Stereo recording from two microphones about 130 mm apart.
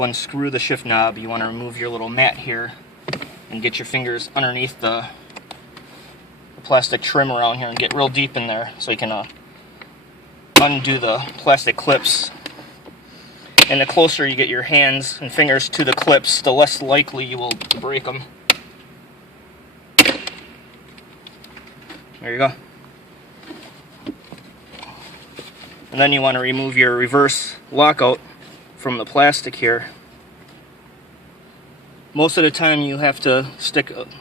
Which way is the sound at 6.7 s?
30° left (ahead or behind).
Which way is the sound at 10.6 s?
35° left (ahead or behind).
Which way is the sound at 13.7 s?
25° left (ahead or behind).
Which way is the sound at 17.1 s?
40° left (ahead or behind).